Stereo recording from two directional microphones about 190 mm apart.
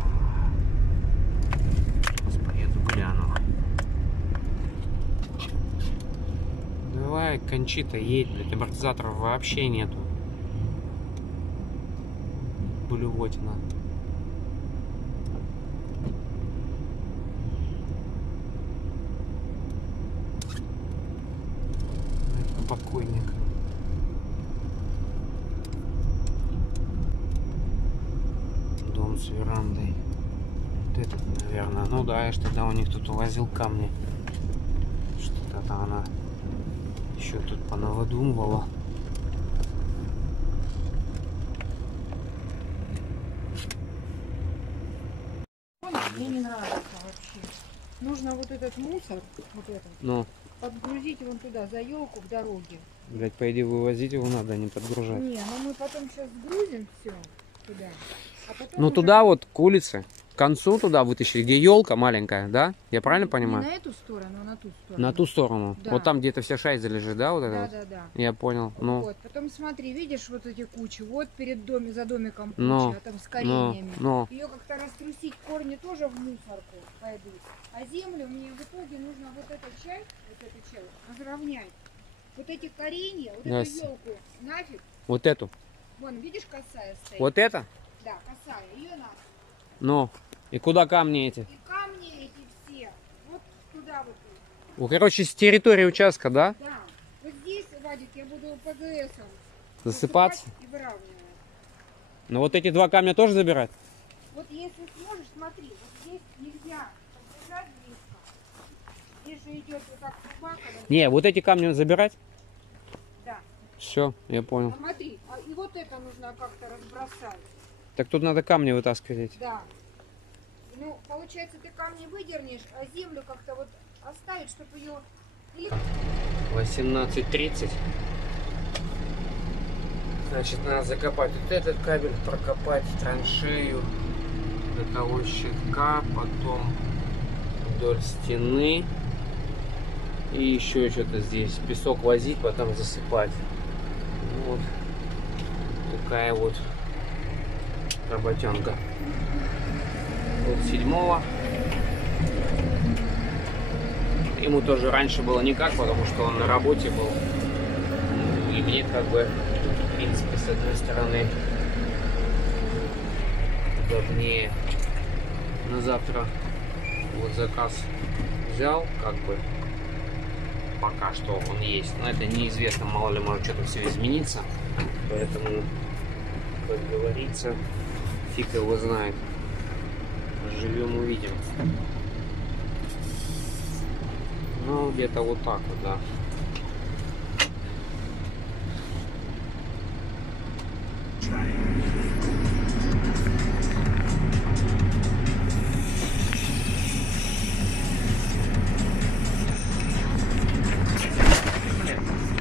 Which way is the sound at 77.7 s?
20° right (ahead or behind).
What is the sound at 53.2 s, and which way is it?
Speech, 45° left (ahead or behind).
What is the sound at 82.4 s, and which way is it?
Speech, 40° left (ahead or behind).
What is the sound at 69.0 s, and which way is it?
Speech, 55° right (ahead or behind).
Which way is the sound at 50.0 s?
30° left (ahead or behind).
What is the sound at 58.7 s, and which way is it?
Speech, 15° left (ahead or behind).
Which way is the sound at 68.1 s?
25° left (ahead or behind).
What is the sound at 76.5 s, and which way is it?
Speech, 40° right (ahead or behind).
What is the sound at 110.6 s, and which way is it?
Speech, 40° left (ahead or behind).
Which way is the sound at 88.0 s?
45° left (ahead or behind).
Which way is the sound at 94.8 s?
25° left (ahead or behind).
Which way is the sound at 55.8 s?
Centre (ahead or behind).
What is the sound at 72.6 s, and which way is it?
Speech, 25° left (ahead or behind).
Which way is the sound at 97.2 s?
45° right (ahead or behind).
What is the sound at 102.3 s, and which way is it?
Speech, 35° left (ahead or behind).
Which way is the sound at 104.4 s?
35° left (ahead or behind).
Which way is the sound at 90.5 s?
35° left (ahead or behind).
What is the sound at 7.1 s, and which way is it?
Speech, 35° left (ahead or behind).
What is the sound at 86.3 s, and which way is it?
Speech, 55° left (ahead or behind).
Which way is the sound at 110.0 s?
30° left (ahead or behind).